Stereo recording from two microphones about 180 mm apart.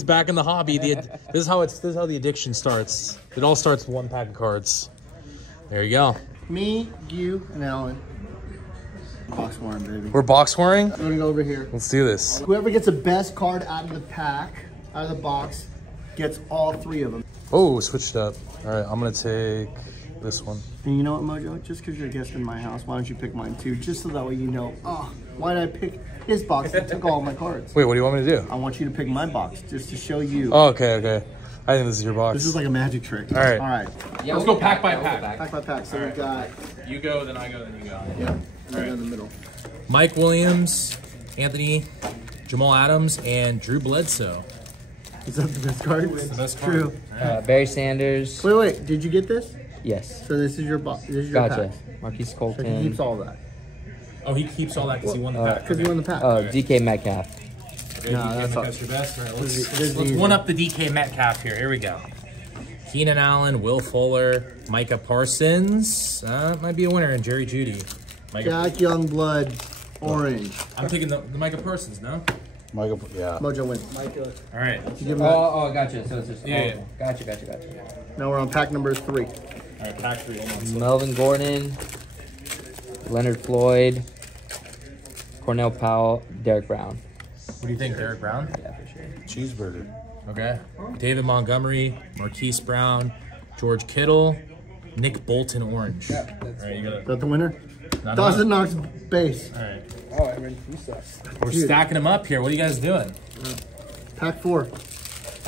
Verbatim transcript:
Back in the hobby. The this is how it's this is how the addiction starts. It all starts with one pack of cards. There you go. Me, you, and Alan. Box wearing, baby. We're box wearing? We're gonna go over here. Let's do this. Whoever gets the best card out of the pack, out of the box, gets all three of them. Oh, switched up. All right, I'm gonna take this one. And you know what, Mojo? Just because you're a guest in my house, why don't you pick mine too? Just so that way you know, oh, why did I pick his box that took all my cards? Wait, what do you want me to do? I want you to pick my box, just to show you. Oh, okay, okay. I think this is your box. This is like a magic trick. All right. All right. Yeah, let's go pack by pack. Pack, pack by pack. So we got... You go, then I go, then you go. Yeah. And right. In the middle. Mike Williams, Anthony, Jamal Adams, and Drew Bledsoe. Is that the best card? It's the best card. True. Uh, Barry Sanders. Wait, wait. Did you get this? Yes. So this is your box. This is your gotcha. Pack. Marquise Colton. So he keeps all that. Oh, he keeps all that because he won the uh, pack. Because okay. he won the pack. Oh, uh, D K Metcalf. Okay, no, D K that's Metcalf's your best. All right, let's, let's, let's one up the D K Metcalf here. Here we go. Keenan Allen, Will Fuller, Micah Parsons. Uh, might be a winner. And Jerry Jeudy. Micah Jack Youngblood, orange. I'm taking the, the Micah Parsons, no? Micah, yeah. Mojo wins. Micah. All right. You give him oh, oh, gotcha. So it's just, yeah, oh, yeah. Gotcha, gotcha, gotcha. Now we're on pack number three. All right, pack three. Hold on. Melvin Gordon, Leonard Floyd, Cornell Powell, Derek Brown. What do you think, Derek Brown? Yeah, for sure. Cheeseburger. Okay. David Montgomery, Marquise Brown, George Kittle, Nick Bolton, orange. Yeah, that's All right, you got it. Is that the winner? Not Dawson Knox base. All right. Oh, I mean, he sucks. We're Dude. stacking them up here. What are you guys doing? Uh, pack four.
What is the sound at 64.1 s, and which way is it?
Speech, 25° right (ahead or behind).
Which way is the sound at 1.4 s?
25° left (ahead or behind).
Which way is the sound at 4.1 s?
25° left (ahead or behind).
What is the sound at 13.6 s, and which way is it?
Speech, 5° left (ahead or behind).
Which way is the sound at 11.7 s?
15° left (ahead or behind).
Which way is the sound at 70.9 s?
25° right (ahead or behind).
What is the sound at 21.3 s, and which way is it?
Speech, 5° left (ahead or behind).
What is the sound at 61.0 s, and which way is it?
A man's voice, 20° right (ahead or behind).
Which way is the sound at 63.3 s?
25° right (ahead or behind).